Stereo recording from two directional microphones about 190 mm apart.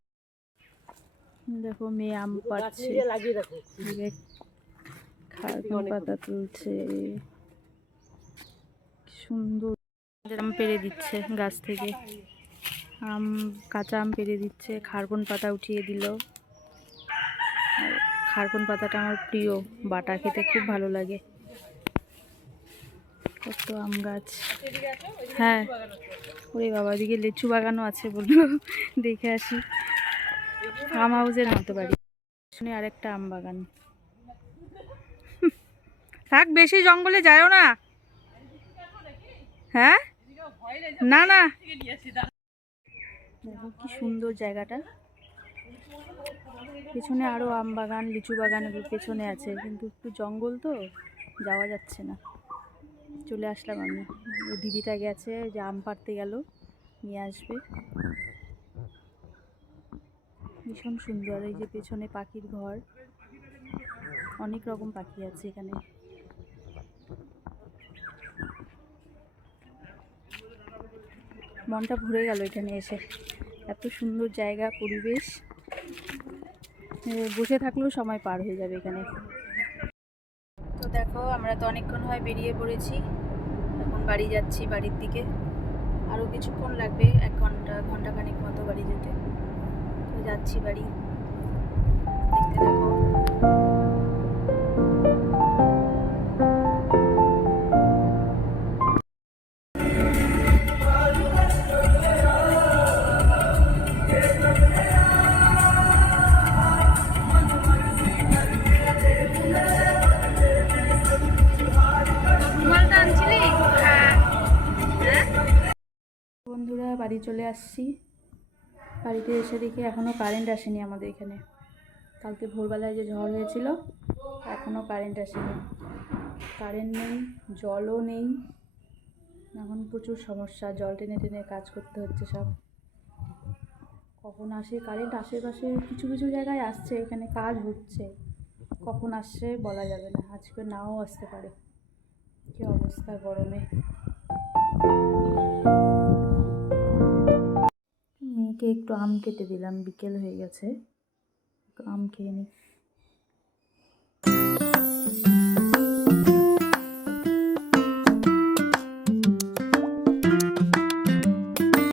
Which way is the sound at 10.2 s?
Centre (ahead or behind).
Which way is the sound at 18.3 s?
Centre (ahead or behind).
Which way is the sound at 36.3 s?
15° right (ahead or behind).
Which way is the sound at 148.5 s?
10° left (ahead or behind).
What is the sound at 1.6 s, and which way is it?
Speech, centre (ahead or behind).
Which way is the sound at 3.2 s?
10° left (ahead or behind).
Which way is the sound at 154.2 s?
Centre (ahead or behind).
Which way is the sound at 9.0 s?
Centre (ahead or behind).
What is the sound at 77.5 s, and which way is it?
Speech, 10° right (ahead or behind).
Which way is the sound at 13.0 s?
Centre (ahead or behind).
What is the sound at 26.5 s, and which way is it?
Speech, 15° right (ahead or behind).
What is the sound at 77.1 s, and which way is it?
Speech, centre (ahead or behind).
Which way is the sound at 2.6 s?
20° left (ahead or behind).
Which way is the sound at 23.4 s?
15° right (ahead or behind).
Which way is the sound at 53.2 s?
10° right (ahead or behind).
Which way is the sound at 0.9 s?
5° left (ahead or behind).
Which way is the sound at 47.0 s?
10° right (ahead or behind).